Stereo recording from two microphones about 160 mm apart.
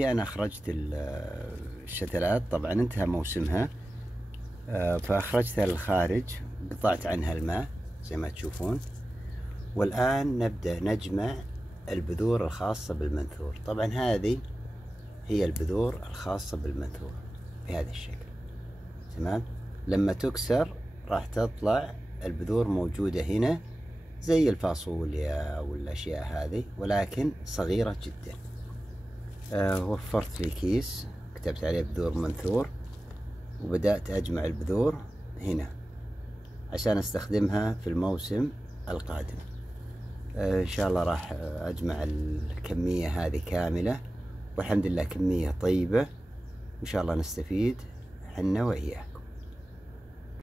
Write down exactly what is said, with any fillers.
أنا أخرجت الشتلات، طبعا انتهى موسمها فأخرجتها للخارج، قطعت عنها الماء زي ما تشوفون، والآن نبدأ نجمع البذور الخاصة بالمنثور. طبعا هذه هي البذور الخاصة بالمنثور بهذا الشكل، تمام. لما تكسر راح تطلع البذور موجودة هنا زي الفاصوليا والأشياء هذه، ولكن صغيرة جدا. أه وفرت لي كيس كتبت عليه بذور منثور، وبدأت أجمع البذور هنا عشان استخدمها في الموسم القادم. أه إن شاء الله راح أجمع الكمية هذه كاملة، والحمد لله كمية طيبة، إن شاء الله نستفيد حنا وإياكم.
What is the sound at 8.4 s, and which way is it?
Speech, 5° left (ahead or behind).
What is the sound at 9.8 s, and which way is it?
Speech, centre (ahead or behind).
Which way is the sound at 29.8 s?
Centre (ahead or behind).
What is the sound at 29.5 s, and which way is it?
Speech, 10° left (ahead or behind).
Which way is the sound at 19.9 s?
5° right (ahead or behind).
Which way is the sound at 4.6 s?
15° right (ahead or behind).